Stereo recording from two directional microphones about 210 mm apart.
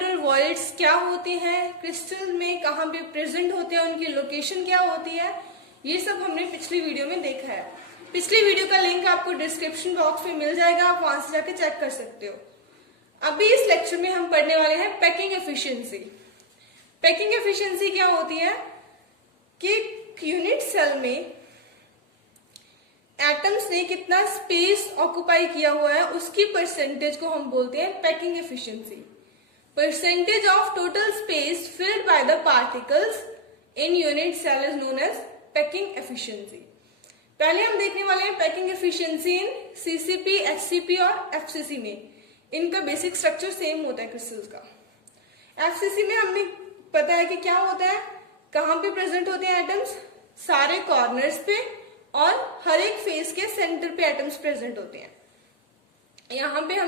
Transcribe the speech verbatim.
Wallets क्या होते हैं, क्रिस्टल में कहाँ पे प्रेजेंट होते हैं, उनकी लोकेशन क्या होती है, ये सब हमने पिछली वीडियो में देखा है। पिछली वीडियो का लिंक आपको डिस्क्रिप्शन बॉक्स में मिल जाएगा, आप वहां से जाके चेक कर सकते हो। अभी इस लेक्चर में हम पढ़ने वाले हैं पैकिंग एफिशिएंसी। पैकिंग एफिशिएंसी क्या होती है कि यूनिट सेल में एटम्स ने कितना स्पेस ऑक्युपाई किया हुआ है उसकी परसेंटेज को हम बोलते हैं packing efficiency. Percentage of total space filled by the particles in unit cell is known as packing efficiency. पहले हम देखने वाले हैं पैकिंग एफिशिएंसी इन सीसीपी, एचसीपी और एफसीसी में। इनका बेसिक स्ट्रक्चर सेम होता है क्रिस्टल्स का। एफसीसी में हमने पता है कि क्या होता है, कहां पे प्रेजेंट होते हैं एटम्स, सारे कॉर्नर्स पे और हर एक फेस के सेंटर पे एटम्स प्रेजेंट होते हैं। यहाँ पे हम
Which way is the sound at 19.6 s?
50° right (ahead or behind).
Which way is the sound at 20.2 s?
50° right (ahead or behind).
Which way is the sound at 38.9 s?
50° right (ahead or behind).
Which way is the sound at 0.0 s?
50° right (ahead or behind).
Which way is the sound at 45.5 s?
50° right (ahead or behind).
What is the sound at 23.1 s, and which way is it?
A woman's voice, 50° right (ahead or behind).